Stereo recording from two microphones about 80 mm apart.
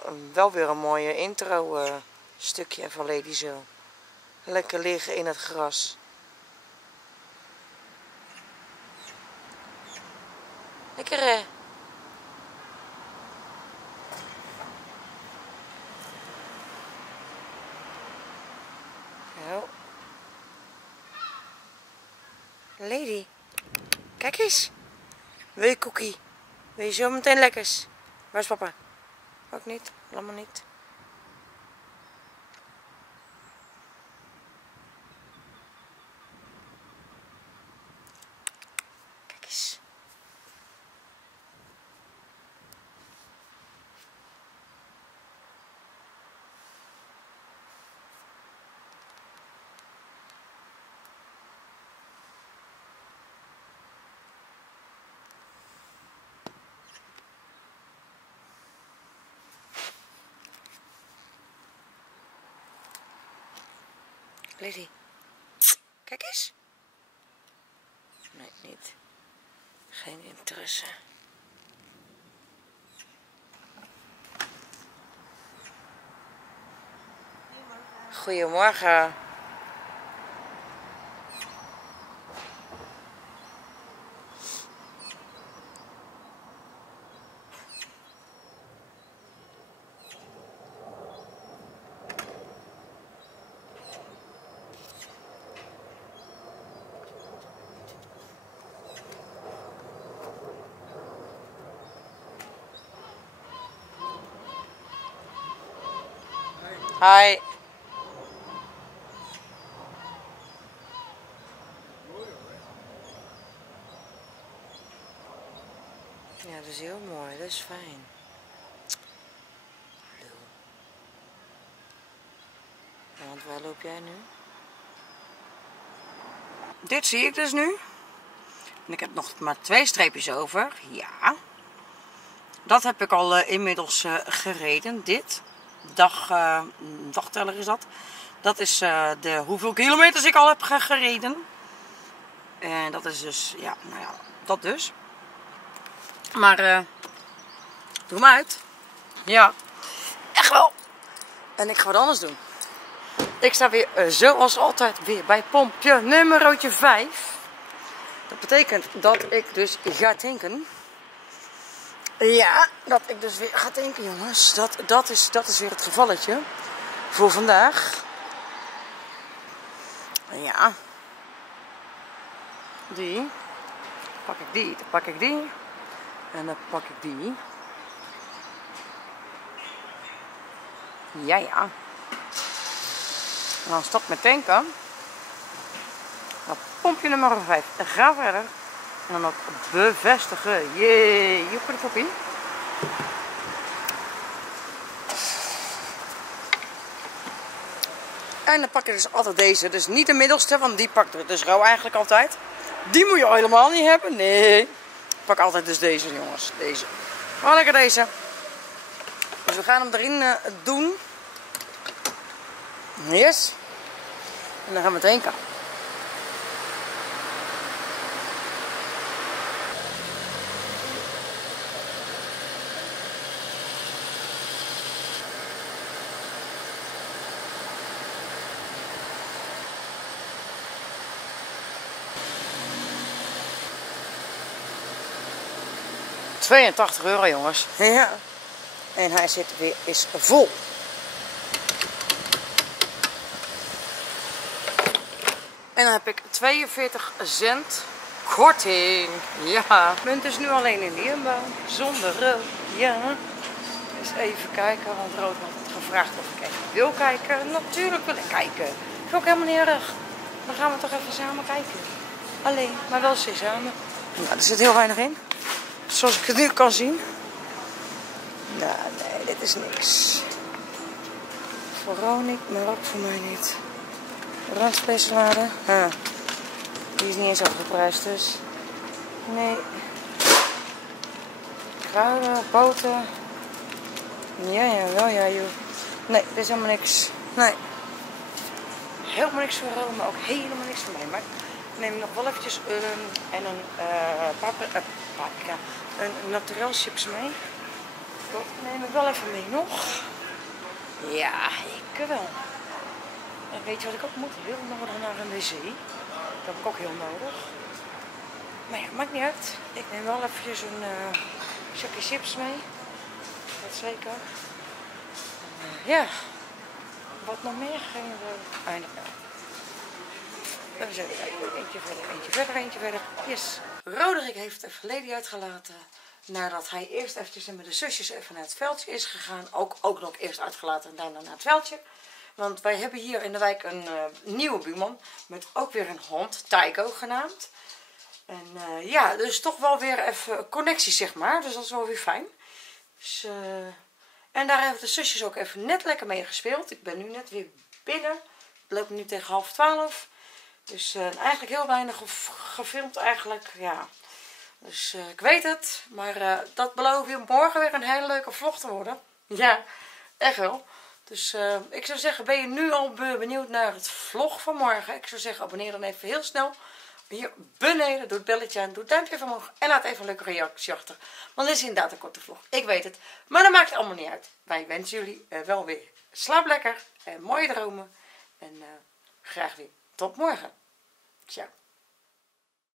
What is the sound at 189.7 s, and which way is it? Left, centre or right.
Speech, left.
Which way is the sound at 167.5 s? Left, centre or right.
Left.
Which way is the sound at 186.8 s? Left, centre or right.
Left.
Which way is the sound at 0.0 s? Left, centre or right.
Centre.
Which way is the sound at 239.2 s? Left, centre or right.
Left.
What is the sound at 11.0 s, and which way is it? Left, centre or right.
Speech, centre.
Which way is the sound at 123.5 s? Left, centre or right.
Centre.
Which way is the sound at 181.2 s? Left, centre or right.
Left.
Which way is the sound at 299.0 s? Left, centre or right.
Centre.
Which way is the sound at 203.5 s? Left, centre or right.
Centre.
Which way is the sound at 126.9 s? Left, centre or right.
Centre.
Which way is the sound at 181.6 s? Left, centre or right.
Left.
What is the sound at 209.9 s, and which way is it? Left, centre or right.
Speech, left.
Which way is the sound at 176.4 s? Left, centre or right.
Centre.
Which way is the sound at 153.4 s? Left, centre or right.
Centre.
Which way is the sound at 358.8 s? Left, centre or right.
Centre.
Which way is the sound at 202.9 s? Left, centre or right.
Left.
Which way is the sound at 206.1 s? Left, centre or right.
Centre.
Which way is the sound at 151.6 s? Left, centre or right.
Left.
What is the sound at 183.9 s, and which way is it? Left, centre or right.
Speech, left.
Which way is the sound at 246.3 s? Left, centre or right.
Centre.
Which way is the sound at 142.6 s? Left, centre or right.
Centre.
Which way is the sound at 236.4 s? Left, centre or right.
Centre.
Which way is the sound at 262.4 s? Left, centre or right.
Centre.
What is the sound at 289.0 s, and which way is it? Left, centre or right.
Speech, centre.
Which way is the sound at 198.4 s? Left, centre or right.
Left.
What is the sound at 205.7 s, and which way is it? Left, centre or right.
Speech, left.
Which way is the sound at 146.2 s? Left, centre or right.
Centre.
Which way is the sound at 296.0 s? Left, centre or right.
Centre.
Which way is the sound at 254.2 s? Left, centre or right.
Centre.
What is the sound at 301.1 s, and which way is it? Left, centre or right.
Speech, centre.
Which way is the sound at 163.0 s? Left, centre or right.
Left.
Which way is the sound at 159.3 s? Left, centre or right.
Left.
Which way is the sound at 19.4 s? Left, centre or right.
Centre.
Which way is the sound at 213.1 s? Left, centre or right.
Left.